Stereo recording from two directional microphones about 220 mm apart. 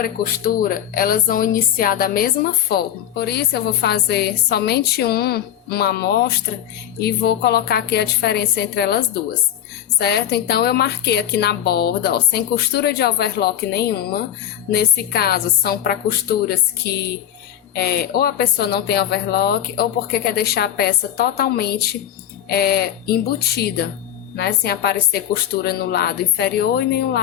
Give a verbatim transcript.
costura, elas vão iniciar da mesma forma. Por isso eu vou fazer somente um, uma amostra e vou colocar aqui a diferença entre elas duas, certo? Então eu marquei aqui na borda, ó, sem costura de overlock nenhuma. Nesse caso são para costuras que é, ou a pessoa não tem overlock ou porque quer deixar a peça totalmente é, embutida, né? Sem aparecer costura no lado inferior e nem no lado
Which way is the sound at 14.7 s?
45° left (ahead or behind).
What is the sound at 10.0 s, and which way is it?
Speech, 45° left (ahead or behind).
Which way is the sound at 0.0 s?
40° left (ahead or behind).